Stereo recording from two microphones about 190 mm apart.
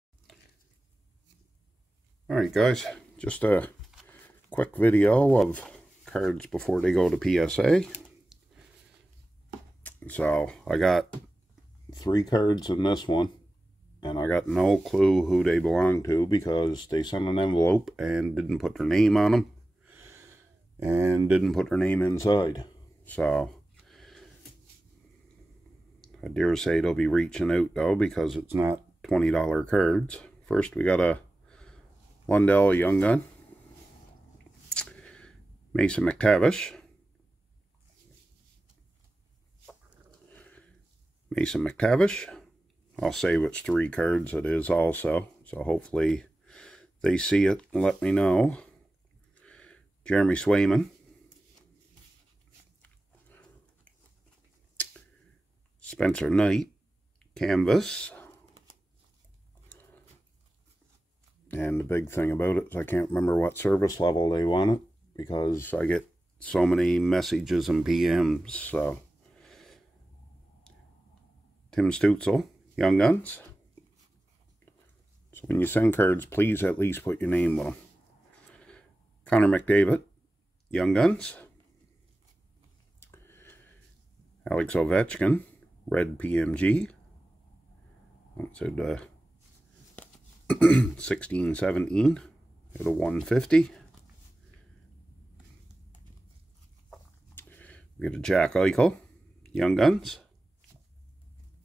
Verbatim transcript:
Alright guys, just a quick video of cards before they go to P S A. So I got three cards in this one, and I got no clue who they belong to because they sent an envelope and didn't put their name on them and didn't put their name inside. So I dare say they'll be reaching out though, because it's not twenty dollar cards. First we got a Lundell Young Gun, Mason McTavish, Mason McTavish. I'll say which three cards it is also, so hopefully they see it and let me know. Jeremy Swayman, Spencer Knight, Canvas. And the big thing about it is I can't remember what service level they want it, because I get so many messages and P Ms. So Tim Stutzel, Young Guns. So when you send cards, please at least put your name with them. Connor McDavid, Young Guns. Alex Ovechkin, Red P M G. That's at uh, sixteen seventeen at a one fifty. We got a Jack Eichel, Young Guns.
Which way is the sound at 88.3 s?
10° left (ahead or behind).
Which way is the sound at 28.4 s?
10° right (ahead or behind).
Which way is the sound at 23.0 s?
5° left (ahead or behind).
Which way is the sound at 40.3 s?
10° left (ahead or behind).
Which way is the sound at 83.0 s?
10° left (ahead or behind).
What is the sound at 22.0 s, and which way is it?
Speech, 15° left (ahead or behind).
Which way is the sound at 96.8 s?
10° left (ahead or behind).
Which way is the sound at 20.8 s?
15° right (ahead or behind).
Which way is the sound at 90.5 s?
5° left (ahead or behind).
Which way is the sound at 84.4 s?
5° left (ahead or behind).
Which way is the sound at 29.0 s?
5° left (ahead or behind).